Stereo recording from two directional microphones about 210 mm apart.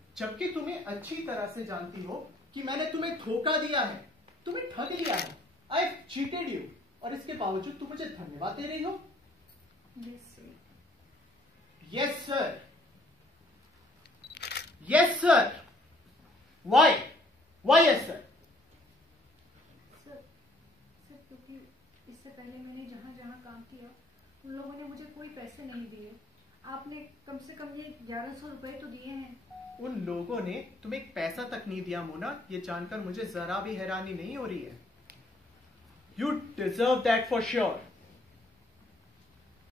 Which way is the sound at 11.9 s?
20° right (ahead or behind).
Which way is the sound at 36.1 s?
Centre (ahead or behind).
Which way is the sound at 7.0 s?
25° right (ahead or behind).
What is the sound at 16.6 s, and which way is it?
Speech, centre (ahead or behind).